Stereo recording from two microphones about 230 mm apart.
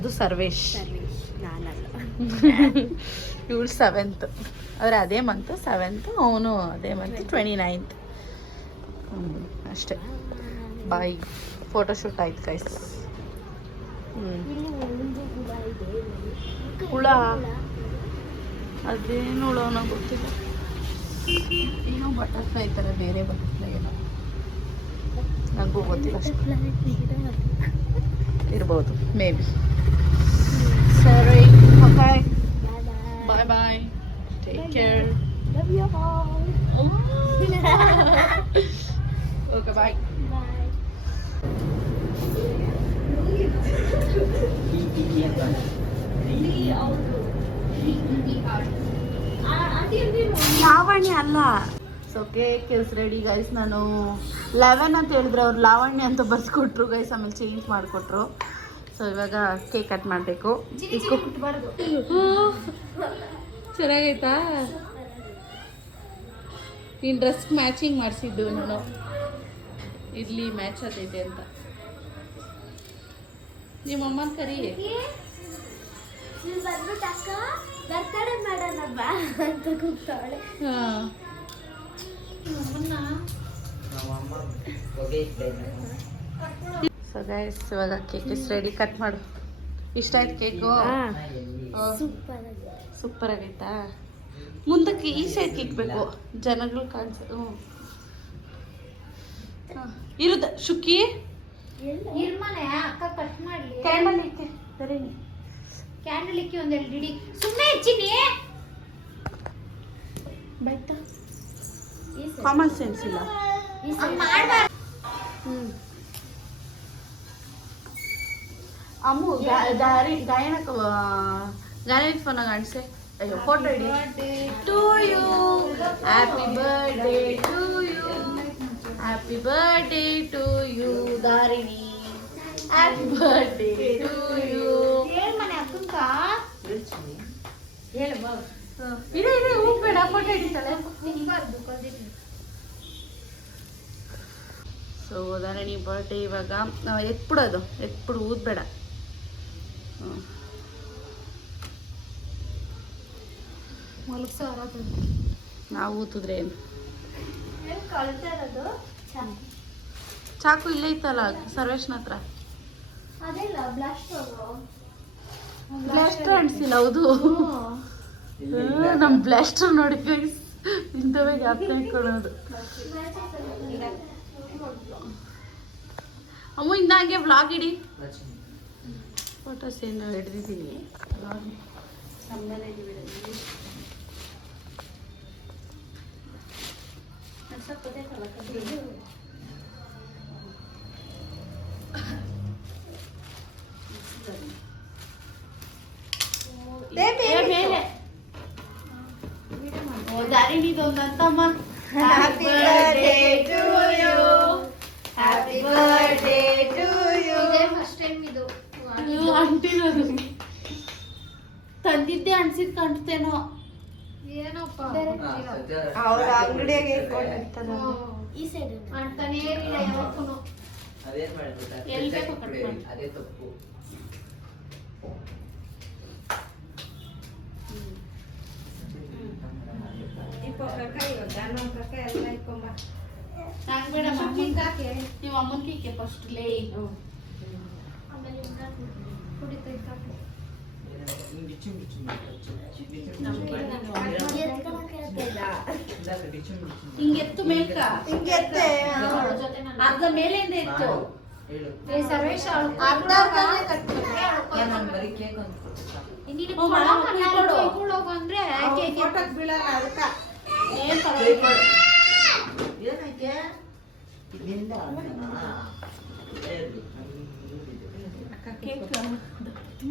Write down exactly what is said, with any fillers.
ಅದು ಸರ್ವೇಶ್ ನಾನಲ್ಲ ಇವಳು ಸೆವೆಂತ್ ಅವ್ರು ಅದೇ ಮಂತು ಸೆವೆಂತ್ ಅವನು ಅದೇ ಮಂತ್ ಟ್ವೆಂಟಿ ನೈನ್ತ್ ಅಷ್ಟೇ ಬಾಯ್ ಫೋಟೋಶೂಟ್ ಆಯ್ತು ಗೈಸ್ ಹುಳ ಅದೇನು ಹುಳ ಅನ್ನೋ ಗೊತ್ತಿಲ್ಲ ಏನೋ ಬಟರ್ಫ್ಲೈ ಥರ ಬೇರೆ ಬಟರ್ಫ್ಲೈ ಏನೋ ನನಗೂ ಗೊತ್ತಿಲ್ಲ ಅಷ್ಟು ಇರ್ಬೋದು ಮೇ ಬಿ ಸರಿ ಬಾಯ್ ಬಾಯ್ bye take care okay bye Lavanya ಅಲ್ಲ so cake is ready guys ನಾನು ಲೆವೆನ್ ಅಂತ ಹೇಳಿದ್ರೆ ಅವ್ರು ಲಾವಣ್ಯ ಅಂತ ಬರ್ಸ್ಕೊಟ್ರು ಗೈಸ್ ಆಮೇಲೆ ಚೇಂಜ್ ಮಾಡಿಕೊಟ್ರು ಸೊ ಇವಾಗ ಕೇಕ್ ಕಟ್ ಮಾಡಬೇಕು ಚೆನ್ನಾಗೈತಾ ನೀನು ಡ್ರೆಸ್ ಮ್ಯಾಚಿಂಗ್ ಮಾಡಿಸಿದ್ದು ನಾನು ಇರ್ಲಿ ಮ್ಯಾಚ್ ಆಗೈತೆ ಅಂತ ನಿಮ್ಮ ಅಮ್ಮನ ಕರಿ ಬರ್ತಡೇ ಮಾಡೋಣ ಬಾ ಅಂತ ಕೂಗ್ತಾಳೆ ಹಾಂ ಸೊ ಗೈಸ್ ಇವಾಗ ಕೇಕ್ ಇಸ್ ರೆಡಿ ಕಟ್ ಮಾಡು ಇಷ್ಟ ಆಯ್ತು ಕೇಕು ಸೂಪರ್ ಸೂಪರ್ ಆಗೈತಾ ಮುಂದಕ್ಕೆ ಈ ಸೈಡ್ ಇಕ್ಬೇಕು ಜನಗಳು ಕಾಣಿಸ ಹ್ಞೂ ಇರುದ ಶುಕ್ಕಿ ಅಕ್ಕ ಕಟ್ ಮಾಡಿ ಕ್ಯಾಂಡಲ್ ಇಕ್ಕೆ ಸರಿ ಕ್ಯಾಂಡಲ್ ಇಕ್ಕಿ ಒಂದೆರಡು ಇಡಿ ಸುಮ್ಮನೆ ಹೆಚ್ಚಿನಿ ಬೈತಾ ಕಾಮನ್ ಸೆನ್ಸ್ ಇಲ್ಲ ಹ್ಞೂ ಅಮ್ಮು ದಾರಿ ಗಾಯನಕ ಗಾಯನ ಫೋನಾಗ ಕಾಣಿಸೆ ಅಯ್ಯೋ photo ED to you happy birthday to you happy birthday to you Dharini happy birthday to you ಹೇಳ ಮನೆ ಅಕ್ಕಂಕ ಹೇಳ ಬಾ ಇದೆ ಇದೆ ಹೋಗ್ಬೇಡ ಫೋಟೋ ಹಿಡಿತಾಳೆ ಸೊ ದಾರಿಣಿ ಬರ್ಡೇ ಇವಾಗ ಎತ್ಬಿಡೋದು ಎತ್ಬಿಡು ಊದ್ಬೇಡ ನಾವು ಊತಿದ್ರೆ ಏನು ಚಾಕು ಇಲ್ಲೇ ಇತ್ತಲ್ಲ ಸರ್ವೇಶ್ನ ಹತ್ರ ಬ್ಲಾಸ್ಟರ್ ಅನ್ಸಿಲ್ಲ ಹೌದು ನಮ್ ಬ್ಲಾಸ್ಟರ್ ನೋಡಿ ಗೈಸ್ ಇಂಥವೇ ಜ್ಞಾಪಕ ಇಟ್ಕೊಳ್ಳೋದು ಅಮ್ಮ ಇಂದಾಗೆ ವ್ಲಾಗ್ ಇಡಿ ಫೋಟೋಸ್ ಏನು ಹಿಡಿದಿದ್ದೀನಿ ದಾರಿಣಿದೊಂದಂತಮ್ಮ happy birthday to you happy birthday to you first time ಇದು ಅಂಟಿರೋದು ತಂದಿದ್ದೆ ಅನ್ಸಿದ್ ಕಾಣ್ತೇನೋ ಏನಪ್ಪ ಅವ್ರ ಅಂಗಡಿಯಾಗೆ ಇಟ್ಕೊಂಡಿರ್ತಾನ ಈ ಸೈಡ್ ಮಾಡ್ತಾನೆ ಏನಿಲ್ಲ ಯಾವಕ್ಕೂ ಅದೇನ್ ಮಾಡ್ಬಿಟ್ಟ ಎಲ್ಲಿ ಬೇಕು ಕಟ್ ಮಾಡಿ ಅದೇ ತಪ್ಪು ಇಪ್ಪ ಕೈ ಗಾನ ಕೈ ಎಲ್ಲ ಇಕ್ಕೊಂಬ ನಾನು ಬೇಡ ಮಮ್ಮಿ ಕಾಕೆ ನೀವು ಅಮ್ಮನ ಕೀಕೆ ಫಸ್ಟ್ ಲೇ ಆಮೇಲೆ ಇಂದ ಕುಡಿತೈ ಕಾಕೆ ಬಿಚ್ಚು ಬಿಚ್ಚು ಹಿಂಗೆತ್ತು ಮೇಲ್ಕ ಹಿಂಗೆತ್ತೆ ಅರ್ಧ ಮೇಲಿಂದ ಇತ್ತು ಸರ್ವೇಶ ಅರ್ಧ ಬರೀ ಕೇಕ್ ಅಂದ್ರೆ ಫೋಟೋಕ್ ಬೀಳಲ್ಲ ಅದಕ್ಕ ಏನ್ ಏನೈತೆ ಇದರಿಂದ ಕೇಕ್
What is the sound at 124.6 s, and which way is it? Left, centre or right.
Child singing, left.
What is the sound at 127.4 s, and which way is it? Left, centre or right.
Speech, centre.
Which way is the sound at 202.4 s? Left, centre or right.
Centre.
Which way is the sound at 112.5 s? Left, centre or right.
Centre.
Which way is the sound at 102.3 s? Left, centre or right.
Centre.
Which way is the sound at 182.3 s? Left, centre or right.
Centre.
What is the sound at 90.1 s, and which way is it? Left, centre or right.
A woman's voice, centre.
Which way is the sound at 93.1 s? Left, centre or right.
Centre.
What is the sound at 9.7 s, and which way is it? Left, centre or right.
Speech, centre.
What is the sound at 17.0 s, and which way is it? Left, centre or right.
Speech, centre.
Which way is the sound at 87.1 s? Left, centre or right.
Centre.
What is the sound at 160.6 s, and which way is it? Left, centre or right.
A woman's voice, centre.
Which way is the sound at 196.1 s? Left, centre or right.
Centre.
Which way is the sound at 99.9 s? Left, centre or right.
Centre.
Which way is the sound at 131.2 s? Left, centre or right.
Left.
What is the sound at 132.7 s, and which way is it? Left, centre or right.
Child singing, left.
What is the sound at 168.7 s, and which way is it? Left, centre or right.
A woman's voice, centre.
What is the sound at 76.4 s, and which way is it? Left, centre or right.
A child's voice, centre.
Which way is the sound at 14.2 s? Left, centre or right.
Centre.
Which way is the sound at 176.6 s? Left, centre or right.
Left.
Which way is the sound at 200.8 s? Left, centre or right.
Left.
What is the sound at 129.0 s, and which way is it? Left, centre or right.
Child singing, centre.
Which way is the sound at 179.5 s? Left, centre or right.
Left.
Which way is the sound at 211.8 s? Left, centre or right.
Left.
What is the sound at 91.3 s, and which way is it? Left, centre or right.
Speech, centre.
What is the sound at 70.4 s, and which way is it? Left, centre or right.
A woman's voice, centre.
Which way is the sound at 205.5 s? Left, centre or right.
Centre.